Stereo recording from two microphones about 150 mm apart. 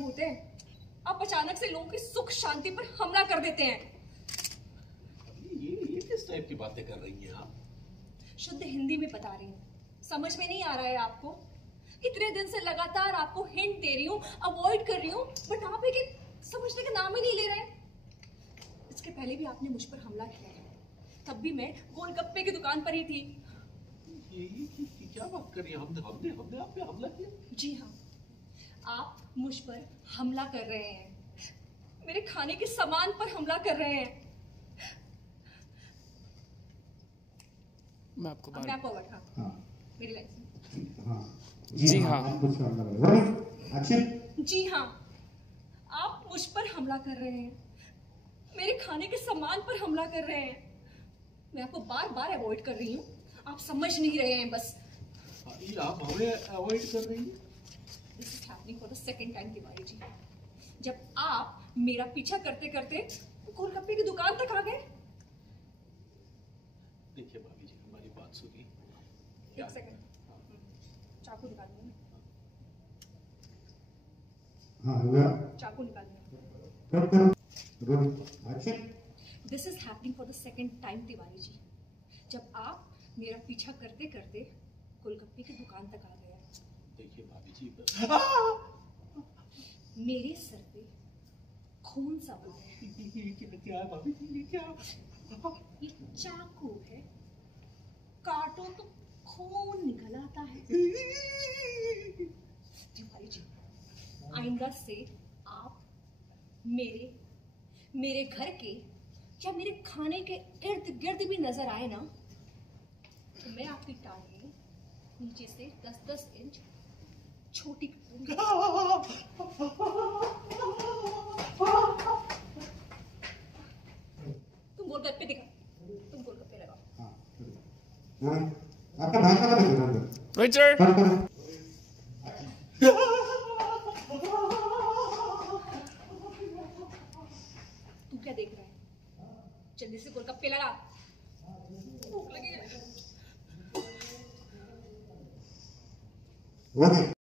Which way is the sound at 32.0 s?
35° right (ahead or behind).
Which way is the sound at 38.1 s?
10° left (ahead or behind).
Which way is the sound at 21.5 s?
35° right (ahead or behind).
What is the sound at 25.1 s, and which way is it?
A man's voice, 25° right (ahead or behind).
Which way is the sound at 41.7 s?
10° left (ahead or behind).